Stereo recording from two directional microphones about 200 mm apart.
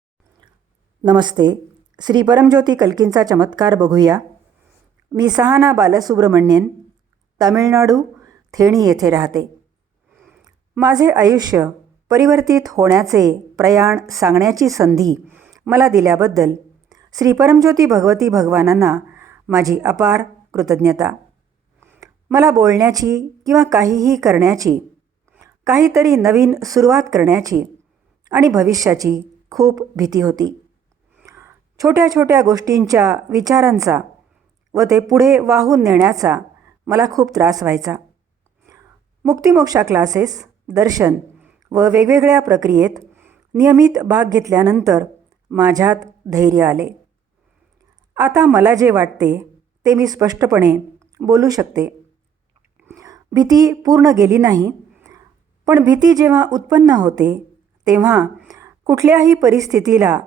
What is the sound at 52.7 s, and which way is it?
Whispering, 5° right (ahead or behind).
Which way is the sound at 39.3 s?
15° right (ahead or behind).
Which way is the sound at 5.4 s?
15° right (ahead or behind).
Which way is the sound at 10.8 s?
15° right (ahead or behind).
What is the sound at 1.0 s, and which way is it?
A woman's voice, 20° right (ahead or behind).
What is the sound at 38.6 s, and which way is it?
Whispering, 15° right (ahead or behind).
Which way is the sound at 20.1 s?
15° right (ahead or behind).